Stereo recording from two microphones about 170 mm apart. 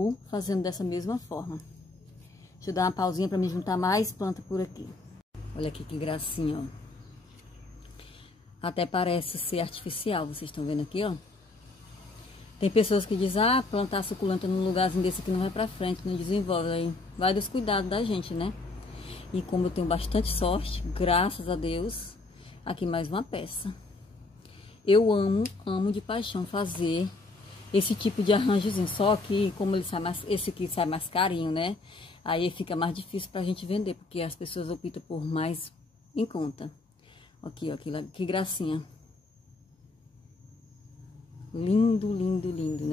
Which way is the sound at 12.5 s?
35° left (ahead or behind).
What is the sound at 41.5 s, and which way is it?
Speech, 35° left (ahead or behind).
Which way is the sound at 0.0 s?
25° left (ahead or behind).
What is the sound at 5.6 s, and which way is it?
Speech, 35° left (ahead or behind).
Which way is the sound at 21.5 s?
30° left (ahead or behind).